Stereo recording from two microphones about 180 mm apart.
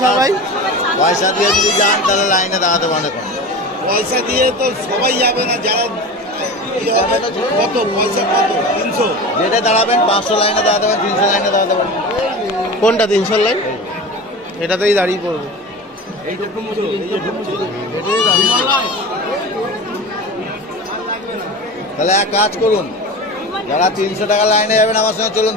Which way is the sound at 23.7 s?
40° left (ahead or behind).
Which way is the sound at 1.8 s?
40° left (ahead or behind).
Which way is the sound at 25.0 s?
15° left (ahead or behind).